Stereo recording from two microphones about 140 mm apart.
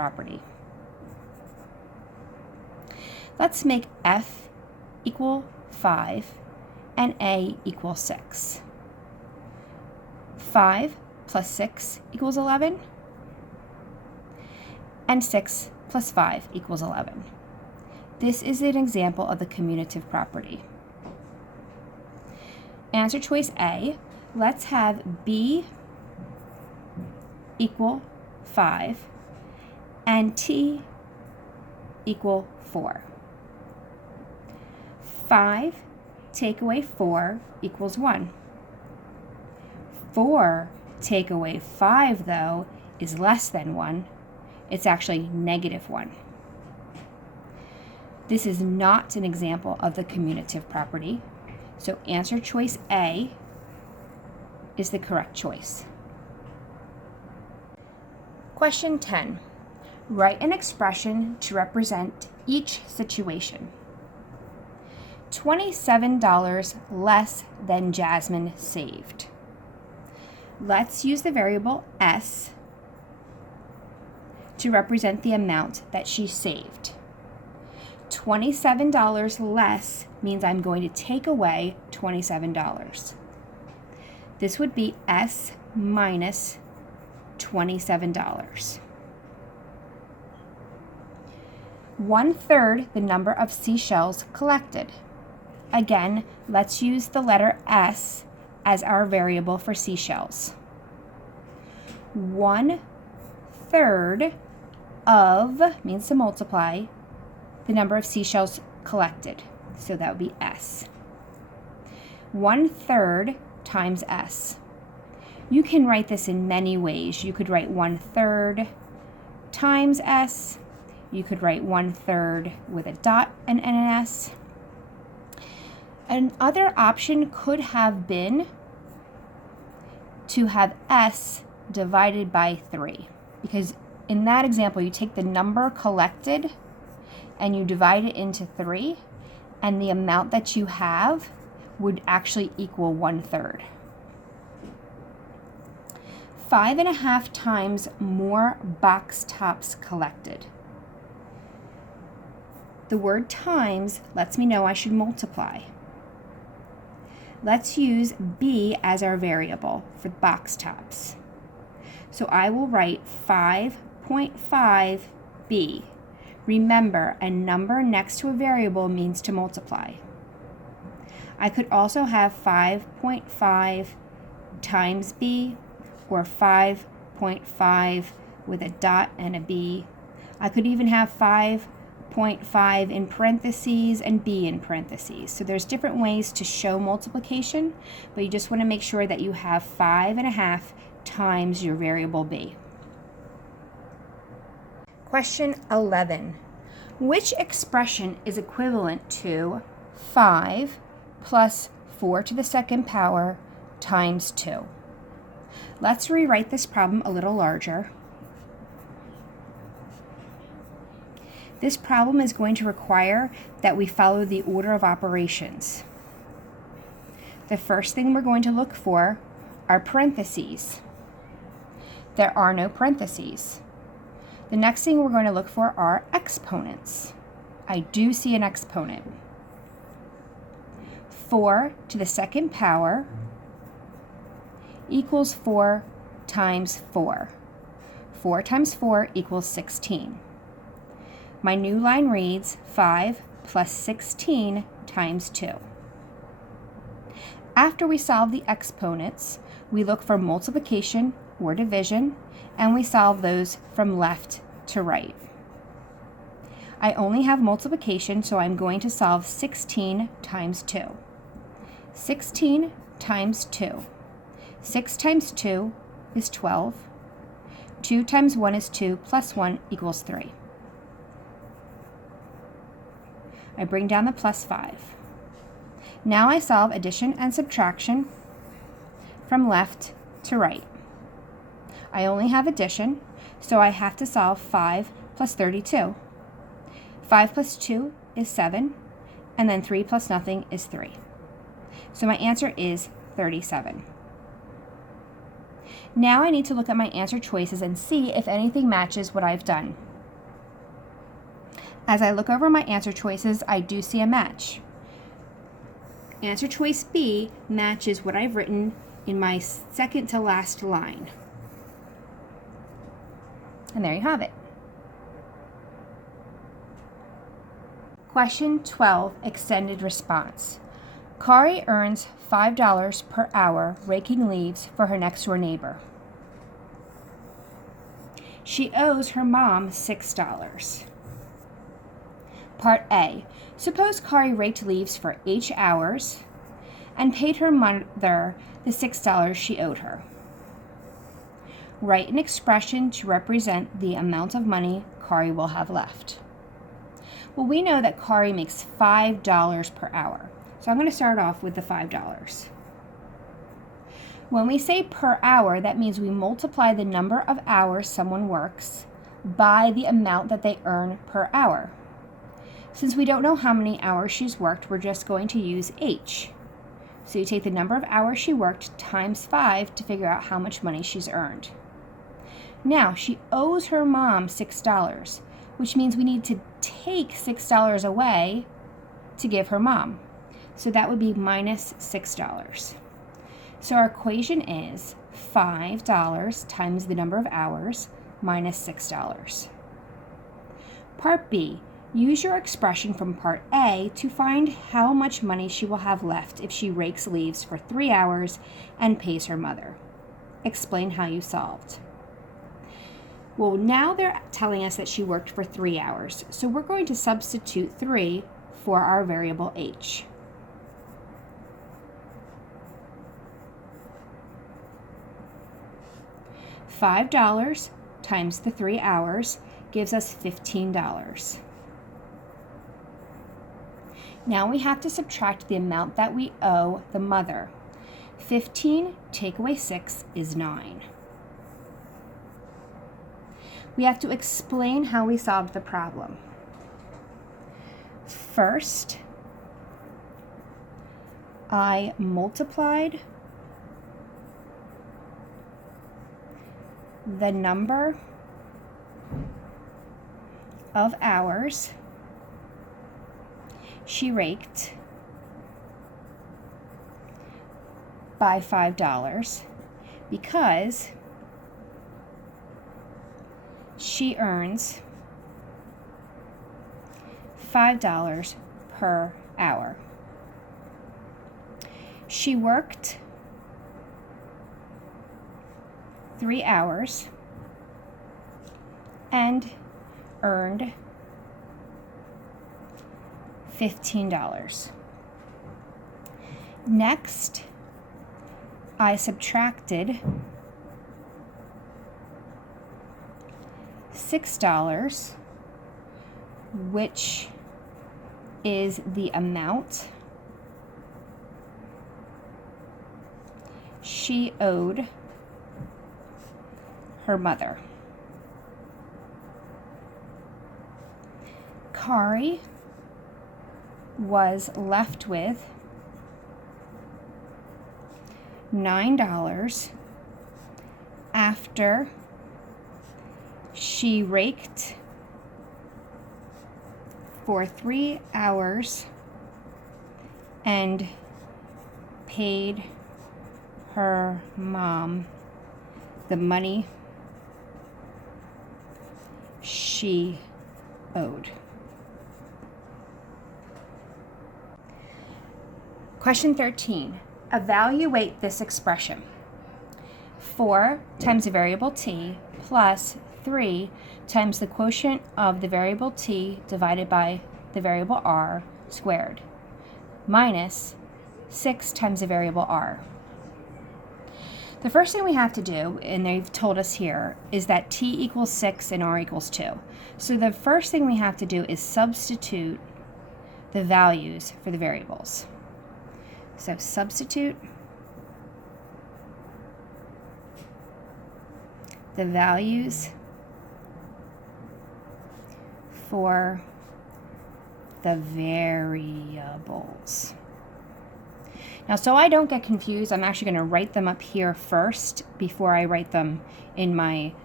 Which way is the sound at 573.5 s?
45° right (ahead or behind).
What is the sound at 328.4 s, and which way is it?
A woman's voice, 50° right (ahead or behind).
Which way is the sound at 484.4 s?
30° right (ahead or behind).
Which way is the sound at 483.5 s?
50° right (ahead or behind).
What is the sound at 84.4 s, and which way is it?
A woman's voice, 60° right (ahead or behind).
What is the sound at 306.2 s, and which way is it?
A woman's voice, 65° right (ahead or behind).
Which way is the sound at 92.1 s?
35° right (ahead or behind).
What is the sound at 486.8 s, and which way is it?
Speech, 45° right (ahead or behind).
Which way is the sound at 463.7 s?
45° right (ahead or behind).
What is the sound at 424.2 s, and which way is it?
A woman's voice, 45° right (ahead or behind).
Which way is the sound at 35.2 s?
50° right (ahead or behind).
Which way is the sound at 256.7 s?
35° right (ahead or behind).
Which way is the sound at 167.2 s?
55° right (ahead or behind).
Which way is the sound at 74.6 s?
60° right (ahead or behind).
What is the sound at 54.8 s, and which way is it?
A woman's voice, 45° right (ahead or behind).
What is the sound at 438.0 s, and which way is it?
A woman's voice, 60° right (ahead or behind).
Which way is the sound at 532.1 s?
40° right (ahead or behind).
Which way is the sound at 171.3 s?
60° right (ahead or behind).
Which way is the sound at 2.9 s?
40° right (ahead or behind).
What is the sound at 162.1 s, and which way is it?
A woman's voice, 60° right (ahead or behind).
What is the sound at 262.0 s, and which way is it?
A woman's voice, 40° right (ahead or behind).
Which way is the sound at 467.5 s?
50° right (ahead or behind).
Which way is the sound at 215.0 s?
65° right (ahead or behind).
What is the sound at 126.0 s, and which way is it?
A woman's voice, 40° right (ahead or behind).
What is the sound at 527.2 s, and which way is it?
A woman's voice, 55° right (ahead or behind).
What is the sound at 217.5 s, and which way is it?
A woman's voice, 60° right (ahead or behind).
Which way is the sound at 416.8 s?
45° right (ahead or behind).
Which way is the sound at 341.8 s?
45° right (ahead or behind).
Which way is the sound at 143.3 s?
35° right (ahead or behind).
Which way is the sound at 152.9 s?
65° right (ahead or behind).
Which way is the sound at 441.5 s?
40° right (ahead or behind).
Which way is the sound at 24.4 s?
45° right (ahead or behind).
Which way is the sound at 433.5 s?
40° right (ahead or behind).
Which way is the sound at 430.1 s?
40° right (ahead or behind).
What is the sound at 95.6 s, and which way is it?
A woman's voice, 40° right (ahead or behind).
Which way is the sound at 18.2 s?
40° right (ahead or behind).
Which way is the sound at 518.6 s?
50° right (ahead or behind).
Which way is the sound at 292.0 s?
35° right (ahead or behind).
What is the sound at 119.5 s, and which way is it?
A woman's voice, 40° right (ahead or behind).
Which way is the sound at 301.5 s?
30° right (ahead or behind).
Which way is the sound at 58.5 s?
35° right (ahead or behind).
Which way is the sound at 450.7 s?
55° right (ahead or behind).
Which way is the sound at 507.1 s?
40° right (ahead or behind).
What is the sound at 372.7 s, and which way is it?
A woman's voice, 45° right (ahead or behind).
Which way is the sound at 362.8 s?
40° right (ahead or behind).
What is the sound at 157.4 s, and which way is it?
A woman's voice, 65° right (ahead or behind).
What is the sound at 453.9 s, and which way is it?
Speech, 50° right (ahead or behind).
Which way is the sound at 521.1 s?
45° right (ahead or behind).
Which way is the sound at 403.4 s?
45° right (ahead or behind).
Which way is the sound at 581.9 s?
60° right (ahead or behind).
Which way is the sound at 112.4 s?
45° right (ahead or behind).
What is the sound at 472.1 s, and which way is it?
A woman's voice, 60° right (ahead or behind).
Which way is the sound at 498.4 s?
40° right (ahead or behind).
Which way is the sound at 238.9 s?
35° right (ahead or behind).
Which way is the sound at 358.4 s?
40° right (ahead or behind).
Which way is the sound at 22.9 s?
40° right (ahead or behind).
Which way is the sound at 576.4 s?
60° right (ahead or behind).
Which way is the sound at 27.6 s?
50° right (ahead or behind).